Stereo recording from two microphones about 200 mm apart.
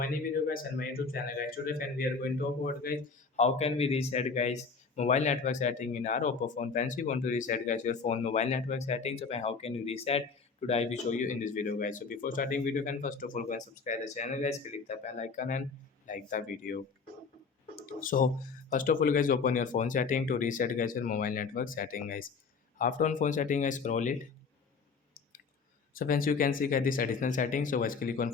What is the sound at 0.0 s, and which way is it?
Speech, 45° left (ahead or behind).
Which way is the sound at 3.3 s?
35° left (ahead or behind).